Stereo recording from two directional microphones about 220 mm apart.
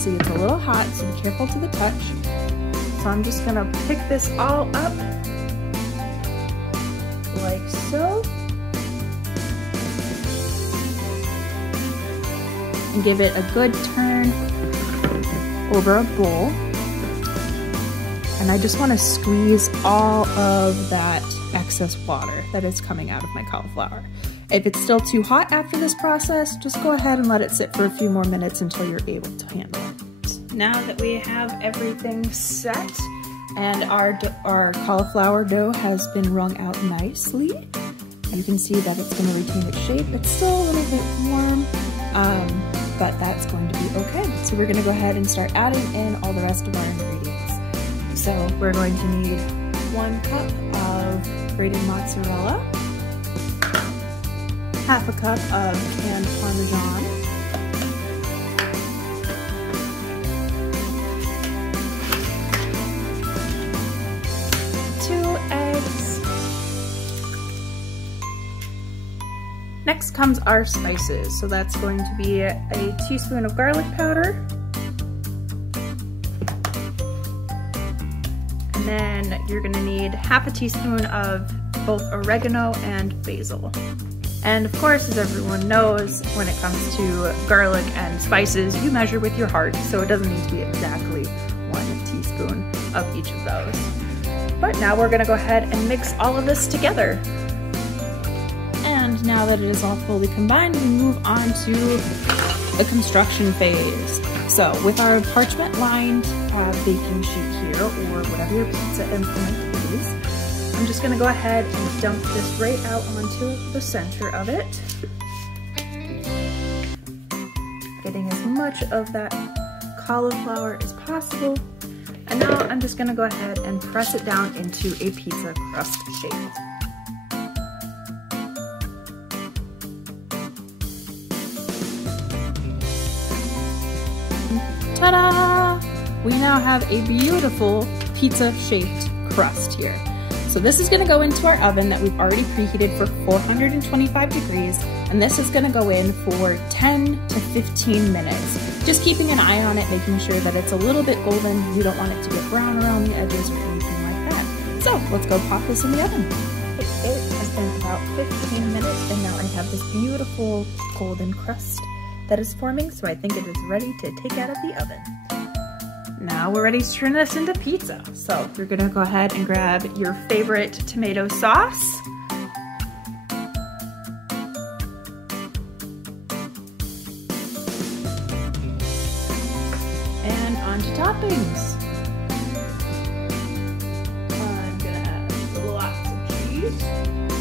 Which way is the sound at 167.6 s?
15° right (ahead or behind).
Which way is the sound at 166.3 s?
15° left (ahead or behind).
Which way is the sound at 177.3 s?
Centre (ahead or behind).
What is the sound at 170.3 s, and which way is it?
Speech, 5° right (ahead or behind).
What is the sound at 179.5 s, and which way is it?
Music, centre (ahead or behind).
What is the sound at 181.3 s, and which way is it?
Music, centre (ahead or behind).